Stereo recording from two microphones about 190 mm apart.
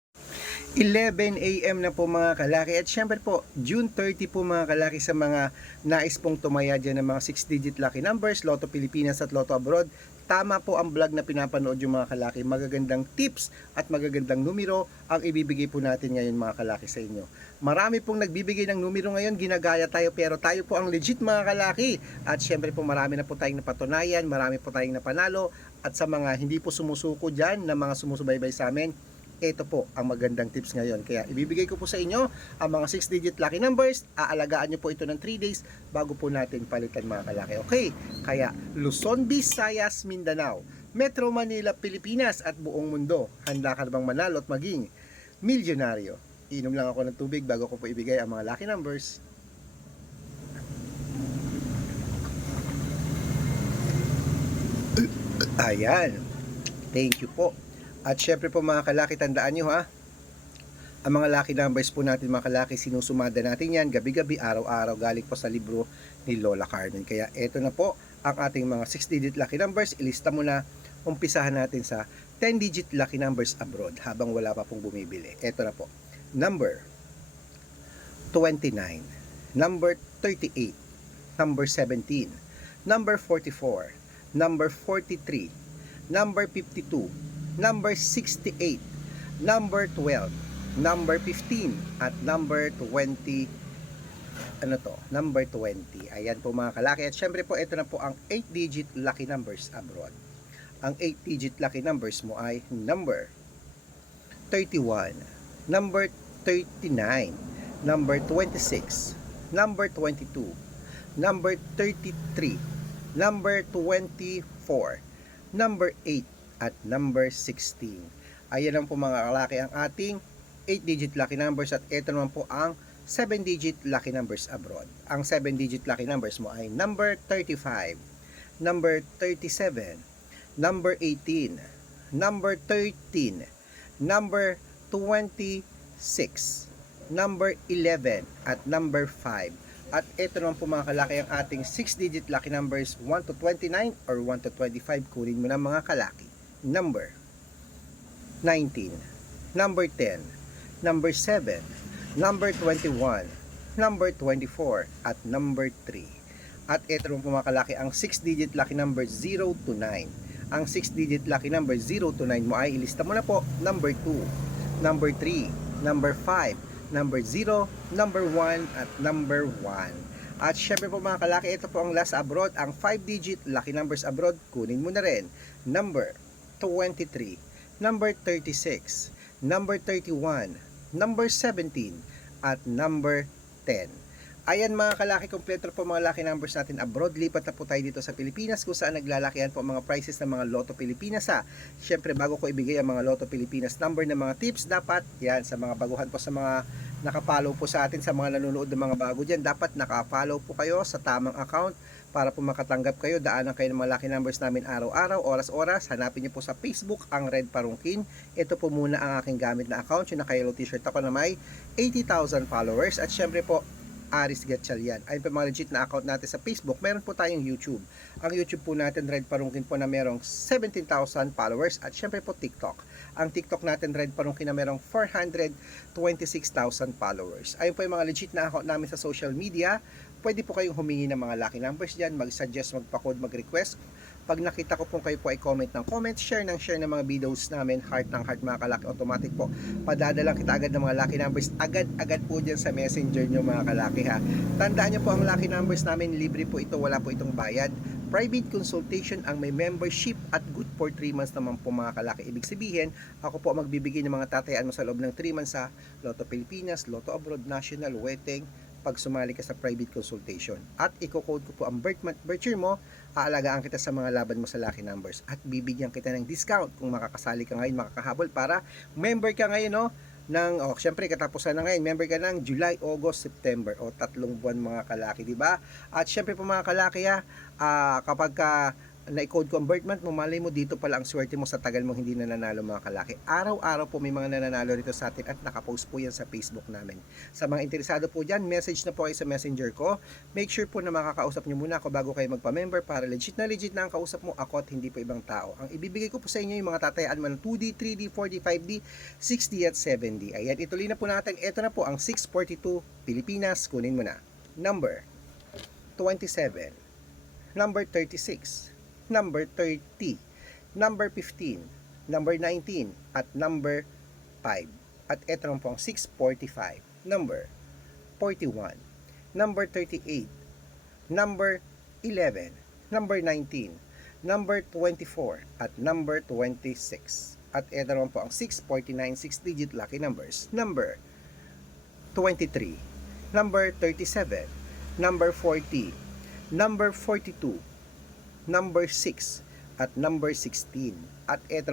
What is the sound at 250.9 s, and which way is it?
Speech, 10° right (ahead or behind).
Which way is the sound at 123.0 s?
50° left (ahead or behind).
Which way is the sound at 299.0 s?
50° left (ahead or behind).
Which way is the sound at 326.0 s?
60° left (ahead or behind).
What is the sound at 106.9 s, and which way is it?
Speech, 10° right (ahead or behind).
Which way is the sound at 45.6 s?
15° right (ahead or behind).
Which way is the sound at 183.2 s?
10° right (ahead or behind).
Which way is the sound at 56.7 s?
45° left (ahead or behind).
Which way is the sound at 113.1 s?
10° right (ahead or behind).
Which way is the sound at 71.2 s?
15° right (ahead or behind).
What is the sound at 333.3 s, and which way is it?
Speech, 10° right (ahead or behind).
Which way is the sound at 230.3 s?
50° left (ahead or behind).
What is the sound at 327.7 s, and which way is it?
Speech, 50° left (ahead or behind).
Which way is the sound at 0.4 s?
10° right (ahead or behind).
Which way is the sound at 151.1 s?
15° right (ahead or behind).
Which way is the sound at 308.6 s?
15° right (ahead or behind).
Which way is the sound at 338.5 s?
15° right (ahead or behind).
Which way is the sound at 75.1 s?
45° left (ahead or behind).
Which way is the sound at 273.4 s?
10° right (ahead or behind).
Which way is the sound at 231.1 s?
10° right (ahead or behind).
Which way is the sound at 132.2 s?
15° right (ahead or behind).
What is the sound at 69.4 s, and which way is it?
Speech, 10° right (ahead or behind).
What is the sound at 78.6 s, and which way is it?
Speech, 50° left (ahead or behind).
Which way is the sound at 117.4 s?
50° left (ahead or behind).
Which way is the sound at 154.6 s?
Centre (ahead or behind).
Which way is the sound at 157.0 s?
10° right (ahead or behind).